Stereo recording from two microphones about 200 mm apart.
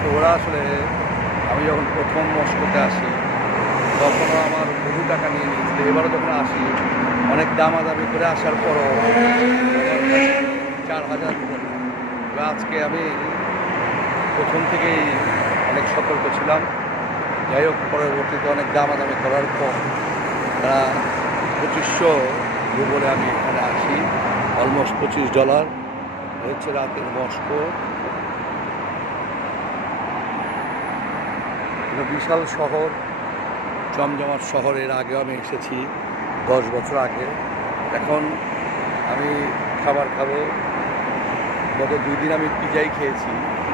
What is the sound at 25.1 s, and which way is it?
Speech, 30° right (ahead or behind).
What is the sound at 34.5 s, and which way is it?
Speech, 50° right (ahead or behind).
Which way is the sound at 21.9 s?
10° right (ahead or behind).